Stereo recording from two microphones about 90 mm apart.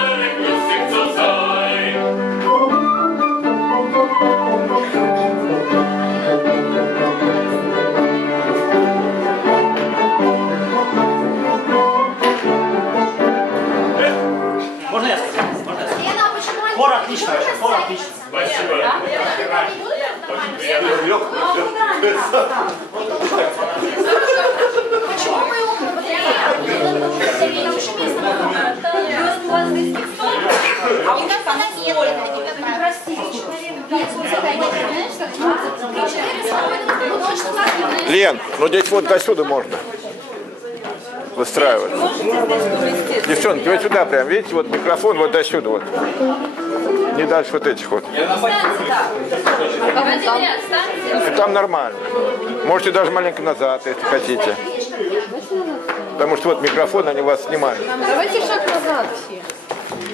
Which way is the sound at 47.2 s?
10° left (ahead or behind).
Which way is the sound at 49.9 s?
15° left (ahead or behind).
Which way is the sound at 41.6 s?
15° left (ahead or behind).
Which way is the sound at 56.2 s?
15° left (ahead or behind).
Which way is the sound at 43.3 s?
5° left (ahead or behind).